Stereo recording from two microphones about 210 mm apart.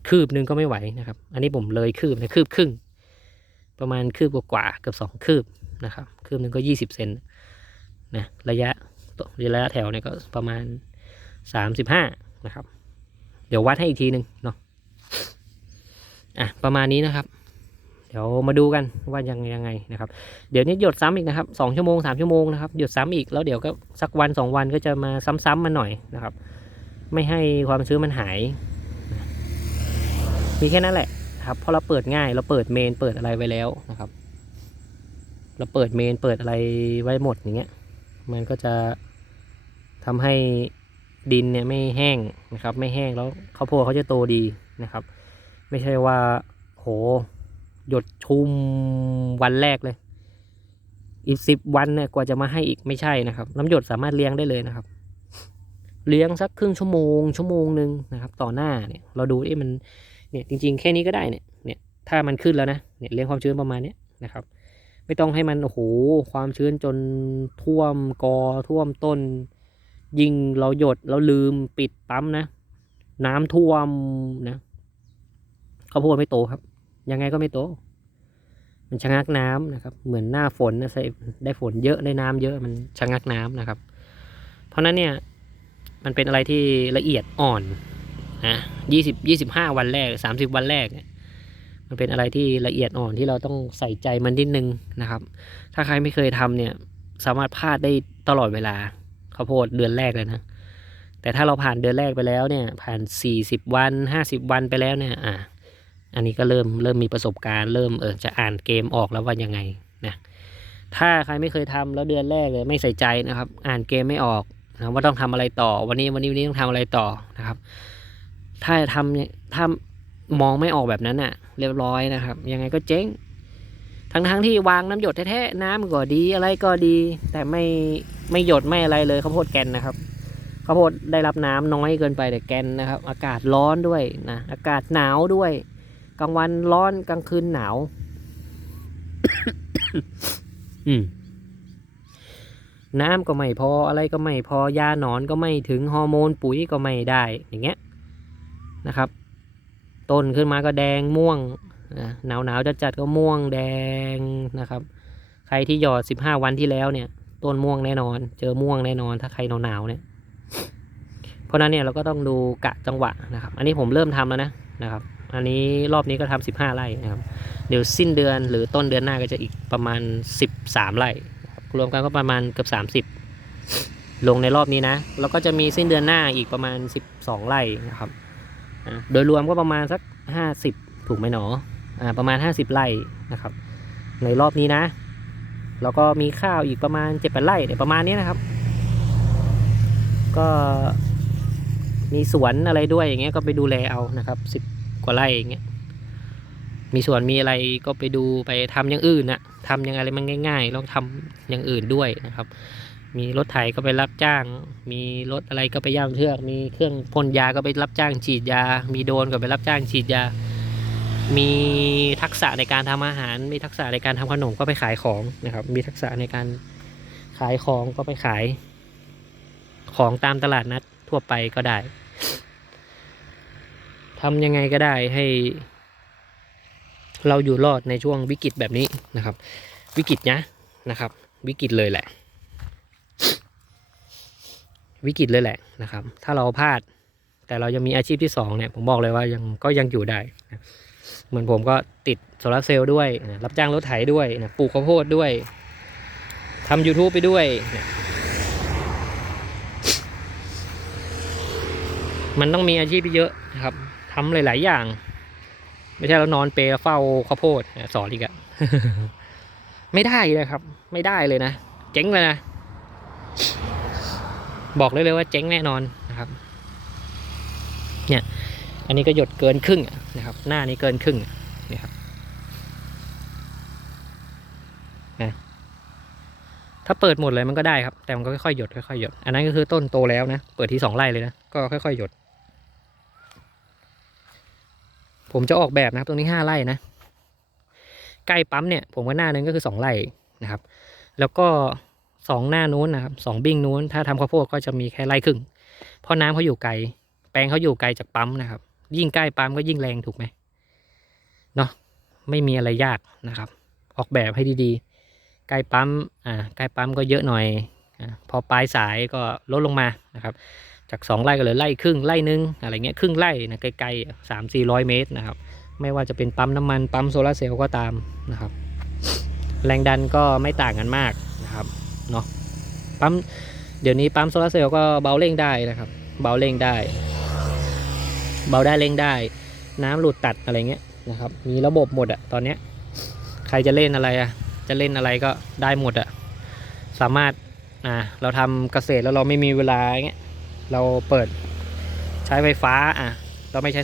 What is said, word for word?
คืบนึงก็ไม่ไหวนะครับอันนี้ผมเลยคืบนะคืบครึ่งประมาณคืบกว่าๆเกือบสองคืบนะครับคืบนึงก็ยี่สิบเซนนะระยะระยะแถวเนี่ยก็ประมาณสามสิบห้านะครับเดี๋ยววัดให้อีกทีนึงเนาะอ่ะประมาณนี้นะครับเดี๋ยวมาดูกันว่ายังยังไงนะครับเดี๋ยวนี้หยดซ้ำอีกนะครับสองชั่วโมงสามชั่วโมงนะครับหยดซ้ำอีกแล้วเดี๋ยวก็สักวันสองวันก็จะมาซ้ำๆมันหน่อยนะครับไม่ให้ความชื้นมันหายมีแค่นั้นแหละครับเพราะเราเปิดง่ายเราเปิดเมนเปิดอะไรไว้แล้วนะครับเราเปิดเมนเปิดอะไรไว้หมดอย่างเงี้ยมันก็จะทำให้ดินเนี่ยไม่แห้งนะครับไม่แห้งแล้วข้าวโพดเขาจะโตดีนะครับไม่ใช่ว่าโหหยดชุ่มวันแรกเลยอีกสิบวันเนี่ยกว่าจะมาให้อีกไม่ใช่นะครับน้ำหยดสามารถเลี้ยงได้เลยนะครับเลี้ยงสักครึ่งชั่วโมงชั่วโมงหนึ่งนะครับต่อหน้าเนี่ยเราดูที่มันเนี่ยจริงๆแค่นี้ก็ได้เนี่ยเนี่ยถ้ามันขึ้นแล้วนะเนี่ยเลี้ยงความชื้นประมาณนี้นะครับไม่ต้องให้มันโอ้โหความชื้นจนท่วมกอท่วมต้นยิงเราหยดเราลืมปิดปั๊มนะน้ำท่วมนะข้าวโพดไม่โตครับยังไงก็ไม่โตมันชะงักน้ำนะครับเหมือนหน้าฝนนะใส่ได้ฝนเยอะได้น้ำเยอะมันชะงักน้ำนะครับเพราะนั้นเนี่ยมันเป็นอะไรที่ละเอียดอ่อนนะยี่สิบยี่สิบห้าวันแรกสามสิบวันแรกเนี่ยมันเป็นอะไรที่ละเอียดอ่อนที่เราต้องใส่ใจมันนิดนึงนะครับถ้าใครไม่เคยทำเนี่ยสามารถพลาดได้ตลอดเวลาข้าวโพดเดือนแรกเลยนะแต่ถ้าเราผ่านเดือนแรกไปแล้วเนี่ยผ่านสี่สิบวันห้าสิบวันไปแล้วเนี่ยอ่ะอันนี้ก็เริ่มเริ่มมีประสบการณ์เริ่มเออจะอ่านเกมออกแล้วว่ายังไงนะถ้าใครไม่เคยทำแล้วเดือนแรกเลยไม่ใส่ใจนะครับอ่านเกมไม่ออกนะว่าต้องทำอะไรต่อวันนี้วันนี้วันนี้ต้องทำอะไรต่อนะครับถ้าทำถ้ามองไม่ออกแบบนั้นน่ะเรียบร้อยนะครับยังไงก็เจ๊งทั้งทั้งที่วางน้ำหยดแท้ๆน้ำก็ดีอะไรก็ดีแต่ไม่ไม่หยดไม่อะไรเลยข้าวโพดแกนนะครับข้าวโพดได้รับน้ำน้อยเกินไปแต่แกนนะครับอากาศร้อนด้วยนะอากาศหนาวด้วยกลางวันร้อนกลางคืนหนาว อืมน้ำก็ไม่พออะไรก็ไม่พอยาหนอนก็ไม่ถึงฮอร์โมนปุ๋ยก็ไม่ได้อย่างเงี้ยนะครับต้นขึ้นมาก็แดงม่วงหนาวหนาวจัดจัดก็ม่วงแดงนะครับใครที่หยอดสิบห้าวันที่แล้วเนี่ยต้นม่วงแน่นอนเจอม่วงแน่นอนถ้าใครหนาวหนาวเนี่ยเพราะนั้นเนี่ยเราก็ต้องดูกะจังหวะนะครับอันนี้ผมเริ่มทำแล้วนะนะครับอันนี้รอบนี้ก็ทำสิบห้าไร่นะครับเดี๋ยวสิ้นเดือนหรือต้นเดือนหน้าก็จะอีกประมาณสิบสามไร่รวมกันก็ประมาณเกือบสามสิบลงในรอบนี้นะแล้วก็จะมีสิ้นเดือนหน้าอีกประมาณสิบสองไร่นะครับ โดยรวมก็ประมาณสักห้าสิบถูกไหมหนออ่าประมาณห้าสิบไร่นะครับในรอบนี้นะแล้วก็มีข้าวอีกประมาณเจ็ดแปดไร่เนี่ยประมาณนี้นะครับก็มีสวนอะไรด้วยอย่างเงี้ยก็ไปดูแลเอานะครับสิบกว่าไร่อย่างเงี้ยมีสวนมีอะไรก็ไปดูไปทำอย่างอื่นนะทำยังอะไรมันง่ายๆลองทำอย่างอื่นด้วยนะครับมีรถไถก็ไปรับจ้างมีรถอะไรก็ไปย่างเชือกมีเครื่องพ่นยาก็ไปรับจ้างฉีดยามีโดรนก็ไปรับจ้างฉีดยามีทักษะในการทำอาหารมีทักษะในการทำขนมก็ไปขายของนะครับมีทักษะในการขายของก็ไปขายของตามตลาดนัดทั่วไปก็ได้ทำยังไงก็ได้ให้เราอยู่รอดในช่วงวิกฤตแบบนี้นะครับวิกฤตนะนะครับวิกฤตเลยแหละวิกฤตเลยแหละนะครับถ้าเราพลาดแต่เรายังมีอาชีพที่สองเนี่ยผมบอกเลยว่ายังก็ยังอยู่ได้นะเหมือนผมก็ติดโซลาร์เซลล์ด้วยนะรับจ้างรถไถด้วยนะปลูกข้าวโพดด้วยทำ YouTube ไปด้วยนะมันต้องมีอาชีพเยอะนะครับทำหลายๆอย่างไม่ใช่เรานอนเปรเฝ้าข้าวโพดสอนอีกอะ ไม่ได้เลยครับไม่ได้เลยนะเจ๊งเลยนะบอกเลยเลยว่าเจ๊งแน่นอนนะครับเนี่ยอันนี้ก็หยดเกินครึ่งนะครับหน้านี้เกินครึ่งนี่ครับนะถ้าเปิดหมดเลยมันก็ได้ครับแต่มันก็ค่อยๆหยดค่อยๆหยดอันนั้นก็คือต้นโตแล้วนะเปิดที่สองไร่เลยนะก็ค่อยๆหยดผมจะออกแบบนะครับตรงนี้ห้าไร่นะใกล้ปั๊มเนี่ยผมว่าหน้านึงก็คือสองไร่นะครับแล้วก็สองหน้านู้นนะครับสองบิ้งนู้นถ้าทำข้าวโพดก็จะมีแค่ไร่ครึ่งเพราะน้ำเขาอยู่ไกลแปลงเขาอยู่ไกลจากปั๊มนะครับยิ่งใกล้ปั๊มก็ยิ่งแรงถูกไหมเนาะไม่มีอะไรยากนะครับออกแบบให้ดีๆใกล้ปั๊มอ่าใกล้ปั๊มก็เยอะหน่อยอ่าพอปลายสายก็ลดลงมานะครับจากสองไร่ก็เหลือไร่ครึ่งไร่นึงอะไรเงี้ยครึ่งไร่นะไกลๆสามสี่ร้อยเมตรนะครับไม่ว่าจะเป็นปั๊มน้ำมันปั๊มโซลาร์เซลล์ก็ตามนะครับแรงดันก็ไม่ต่างกันมากนะครับเนาะปั๊มเดี๋ยวนี้ปั๊มโซลาร์เซลล์ก็เบาเร่งได้นะครับเบาเร่งได้เบาได้เร่งได้น้ำหลุดตัดอะไรเงี้ยนะครับมีระบบหมดอะตอนเนี้ยใครจะเล่นอะไรอะจะเล่นอะไรก็ได้หมดอะสามารถอ่าเราทำเกษตรแล้วเราไม่มีเวลาเงี้ยเราเปิดใช้ไฟฟ้าอ่ะเราไม่ใช้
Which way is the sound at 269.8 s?
20° right (ahead or behind).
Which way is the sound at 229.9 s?
Centre (ahead or behind).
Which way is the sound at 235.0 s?
15° left (ahead or behind).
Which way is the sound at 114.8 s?
10° left (ahead or behind).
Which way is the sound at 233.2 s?
15° left (ahead or behind).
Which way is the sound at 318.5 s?
40° left (ahead or behind).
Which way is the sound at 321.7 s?
40° right (ahead or behind).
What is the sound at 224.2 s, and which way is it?
Speech, 30° left (ahead or behind).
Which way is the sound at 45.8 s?
10° left (ahead or behind).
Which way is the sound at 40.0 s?
15° left (ahead or behind).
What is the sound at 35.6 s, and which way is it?
Speech, 5° right (ahead or behind).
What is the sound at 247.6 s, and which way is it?
Vehicle, 55° right (ahead or behind).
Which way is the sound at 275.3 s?
55° right (ahead or behind).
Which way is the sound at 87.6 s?
30° right (ahead or behind).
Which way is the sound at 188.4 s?
40° right (ahead or behind).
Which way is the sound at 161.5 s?
5° left (ahead or behind).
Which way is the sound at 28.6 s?
55° left (ahead or behind).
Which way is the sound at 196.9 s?
5° left (ahead or behind).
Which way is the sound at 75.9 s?
5° left (ahead or behind).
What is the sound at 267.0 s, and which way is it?
Vehicle, 45° left (ahead or behind).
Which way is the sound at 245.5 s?
50° right (ahead or behind).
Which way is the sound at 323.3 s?
Centre (ahead or behind).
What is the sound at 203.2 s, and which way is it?
Speech, 5° left (ahead or behind).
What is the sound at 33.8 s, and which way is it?
Speech, 15° right (ahead or behind).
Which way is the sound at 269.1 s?
20° right (ahead or behind).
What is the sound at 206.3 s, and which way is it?
Speech, 30° left (ahead or behind).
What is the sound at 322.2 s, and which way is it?
Vehicle, 45° right (ahead or behind).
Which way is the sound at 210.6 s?
40° right (ahead or behind).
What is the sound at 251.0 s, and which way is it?
Vehicle, 45° right (ahead or behind).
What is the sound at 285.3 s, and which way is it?
Speech, 15° left (ahead or behind).